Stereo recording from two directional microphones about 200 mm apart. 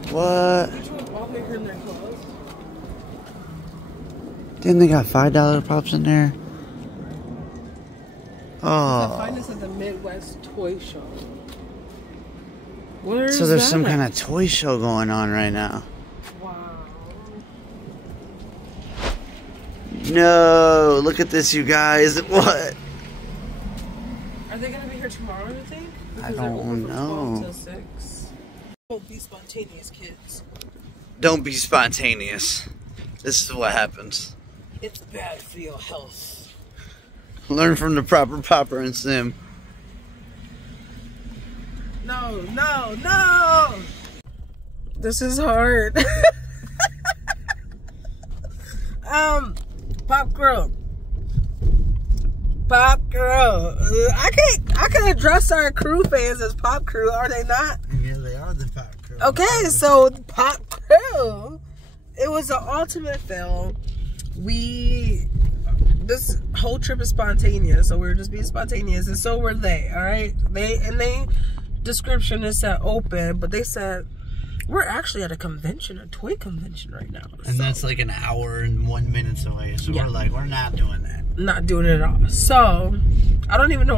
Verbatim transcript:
What? Didn't they got five dollar pops in there? Oh. Find us at the Midwest Toy Show. Where's so there's that some at? kind of toy show going on right now. Wow. No, look at this, you guys. What? Are they gonna be here tomorrow, you think? Because I don't know. Till six. Don't be spontaneous, kids. Don't be spontaneous. This is what happens. It's bad for your health. Learn from the proper Popper and Sim. No, no, no! This is hard. um, Pop Girl. Pop Girl. Uh, I can't, I can address our crew fans as Pop Crew, are they not? Yeah, they are the Pop Crew. Okay, so Pop Crew. It was an ultimate fail. We, this whole trip is spontaneous, so we're just being spontaneous, and so were they, alright? They, and they, description is set open, but they said we're actually at a convention, a toy convention right now. And so, that's like an hour and one minute away, so yeah. we're like, we're not doing that. Not doing it at all. So, I don't even know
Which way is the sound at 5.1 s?
20° left (ahead or behind).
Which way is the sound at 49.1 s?
Centre (ahead or behind).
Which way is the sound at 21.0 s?
15° left (ahead or behind).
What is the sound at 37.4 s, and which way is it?
A man's voice, 5° left (ahead or behind).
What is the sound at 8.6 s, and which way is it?
Speech, 15° left (ahead or behind).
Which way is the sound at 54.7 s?
5° right (ahead or behind).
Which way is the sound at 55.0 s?
5° left (ahead or behind).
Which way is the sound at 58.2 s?
70° left (ahead or behind).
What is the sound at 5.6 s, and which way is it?
Speech, 35° left (ahead or behind).